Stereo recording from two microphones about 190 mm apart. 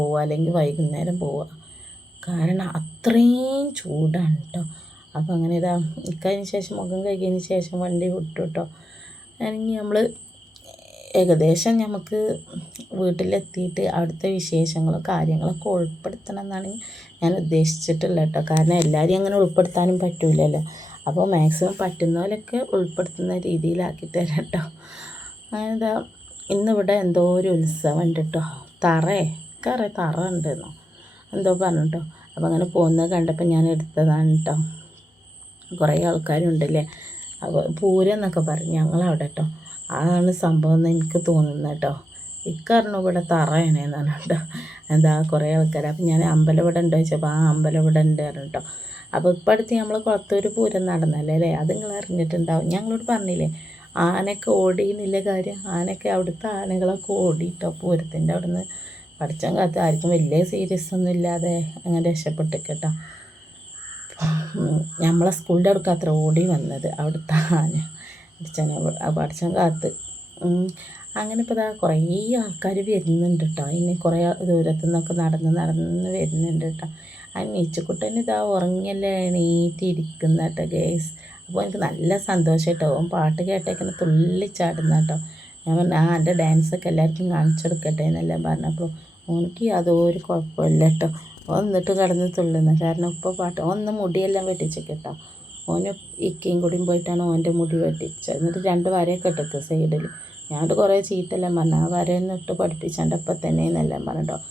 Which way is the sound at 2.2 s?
Centre (ahead or behind).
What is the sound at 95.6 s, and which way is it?
Speech, 10° right (ahead or behind).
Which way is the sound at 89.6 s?
5° right (ahead or behind).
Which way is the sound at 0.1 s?
Centre (ahead or behind).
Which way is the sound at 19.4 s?
15° right (ahead or behind).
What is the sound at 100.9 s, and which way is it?
Speech, 10° right (ahead or behind).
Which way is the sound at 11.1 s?
Centre (ahead or behind).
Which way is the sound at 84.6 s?
5° right (ahead or behind).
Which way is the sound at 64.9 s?
10° right (ahead or behind).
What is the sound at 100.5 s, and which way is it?
Speech, 20° right (ahead or behind).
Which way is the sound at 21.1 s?
15° right (ahead or behind).